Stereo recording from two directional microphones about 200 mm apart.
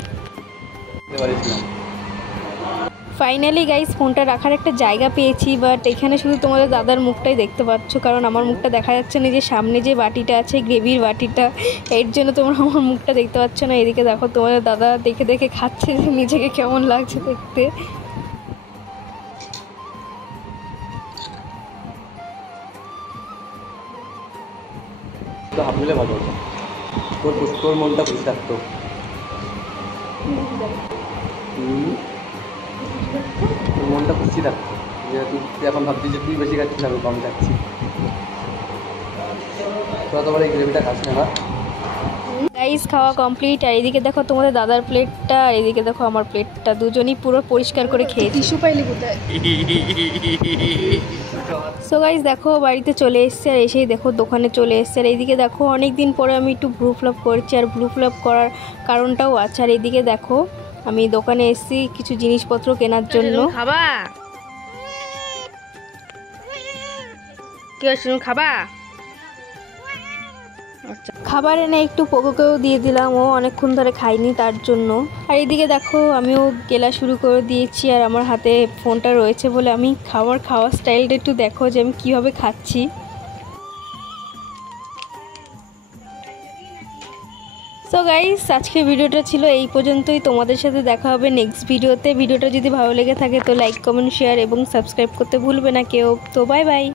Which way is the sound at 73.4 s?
30° left (ahead or behind).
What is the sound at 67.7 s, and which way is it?
Speech, 15° right (ahead or behind).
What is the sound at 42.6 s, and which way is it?
A woman's voice, 35° left (ahead or behind).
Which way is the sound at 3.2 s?
35° left (ahead or behind).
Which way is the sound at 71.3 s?
30° left (ahead or behind).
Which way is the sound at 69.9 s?
5° right (ahead or behind).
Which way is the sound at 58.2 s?
35° left (ahead or behind).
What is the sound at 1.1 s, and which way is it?
Speech, 10° left (ahead or behind).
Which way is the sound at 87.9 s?
35° left (ahead or behind).